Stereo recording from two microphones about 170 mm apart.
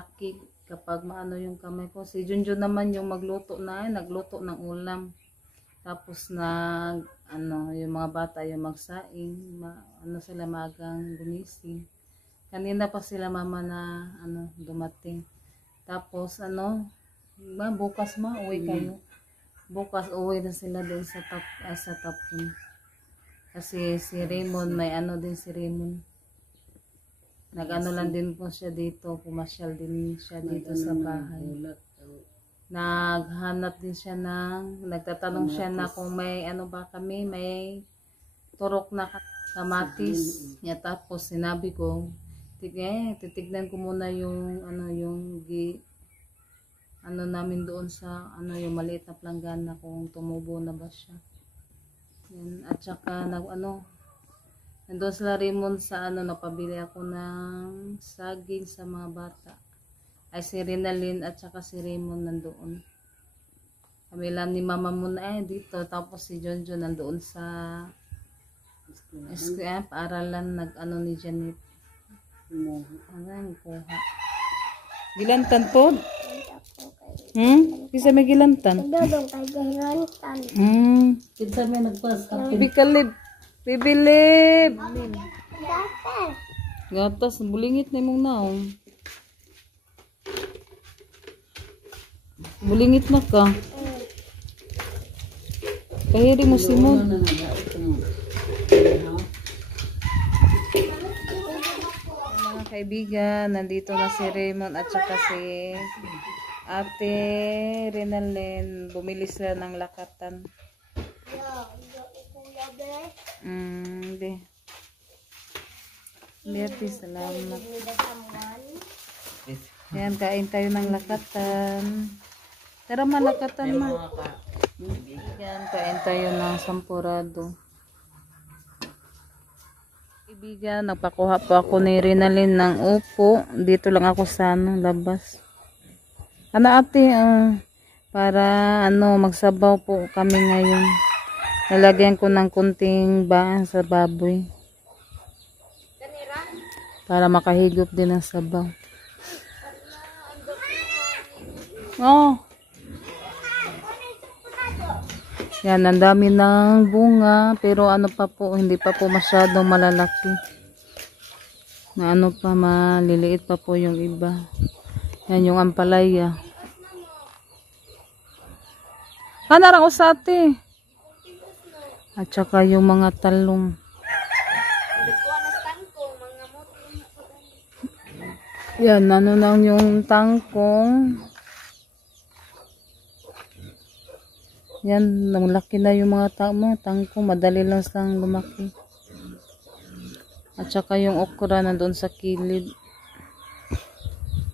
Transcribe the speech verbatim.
kapag maano yung kamay ko. Si Junjun naman yung magluto na, nagluto ng ulam. Tapos nag ano, yung mga bata yung magsaing, ma, ano sila magang gumising. Kanina pa sila mama na ano dumating. Tapos ano, ba bukas ma uwi kayo. Bukas uwi na sila doon sa tap uh, sa Tapon. Kasi si Raymond may ano din si Raymond. Nag-ano lang din po siya dito, pumasyal din siya dito sa bahay. Naghanap din siya ng, nagtatanong siya na kung may ano ba kami, may turok na kamatis. Ya, tapos sinabi ko, eh, titignan ko muna yung ano yung gi, ano namin doon sa ano yung maliit na planggana kung tumubo na ba siya. Yan, at saka nag ano nandoon sila Raymond sa ano, napabili ako ng saging sa mga bata. Ay si Rinalyn at saka si Raymond nandoon. Kami lang ni mama muna eh dito. Tapos si Junjun nandoon sa eskwela, paaralan nag ano ni Janet. Ano kuha. Gilantan po? Hmm? Bisa may gilantan? Dodong kay gilantan. Hmm. Kinsa may nagpas kapin. Bikalib. Bibilib. Gatas. Gatas, bulingit na mong naong. Bulingit na ka. Kahiri mo si mo. Mga kaibigan, nandito na si Raymond at saka si Ate Rinalyn. Bumili sila ng lakatan. Hmm, hindi. Leti, salamat. Ayan, kain tayo ng lakatan. Tara malakatan ma. Ayan, kain tayo ng sampurado. Ibigan, nagpakuha po ako ni Rinalyn ng upo. Dito lang ako sa ano, labas. Ano ate, uh, para ano, magsabaw po kami ngayon. Nalagyan ko ng kunting ba sa baboy. Para makahigop din ang sabaw. Oh. Yan, ang dami ng bunga. Pero ano pa po, hindi pa po masyadong malalaki. Na ano pa, maliliit pa po yung iba. Yan yung ampalaya. Kanarang usate. At saka yung mga talong. Yan, ano lang yung tangkong. Yan, laki na yung mga tamo, tangkong. Madali lang sang lumaki. At saka yung okra nandun sa kilid.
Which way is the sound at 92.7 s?
30° left (ahead or behind).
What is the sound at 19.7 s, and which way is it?
Speech, 10° left (ahead or behind).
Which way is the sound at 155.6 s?
5° left (ahead or behind).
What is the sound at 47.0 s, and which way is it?
Speech, 5° left (ahead or behind).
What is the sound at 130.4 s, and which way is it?
Speech, centre (ahead or behind).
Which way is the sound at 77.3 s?
40° left (ahead or behind).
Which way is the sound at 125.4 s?
10° right (ahead or behind).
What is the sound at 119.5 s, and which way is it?
Finger snapping, 5° right (ahead or behind).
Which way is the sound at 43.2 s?
5° left (ahead or behind).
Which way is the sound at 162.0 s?
40° left (ahead or behind).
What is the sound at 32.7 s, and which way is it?
Speech, 10° left (ahead or behind).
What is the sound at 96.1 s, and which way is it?
Speech, 35° left (ahead or behind).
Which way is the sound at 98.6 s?
55° right (ahead or behind).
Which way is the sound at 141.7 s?
10° left (ahead or behind).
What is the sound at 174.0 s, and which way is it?
Chicken, 65° left (ahead or behind).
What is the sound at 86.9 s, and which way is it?
Speech, 30° left (ahead or behind).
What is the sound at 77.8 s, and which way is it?
A woman's voice, 50° left (ahead or behind).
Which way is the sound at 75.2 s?
45° left (ahead or behind).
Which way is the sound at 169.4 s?
5° right (ahead or behind).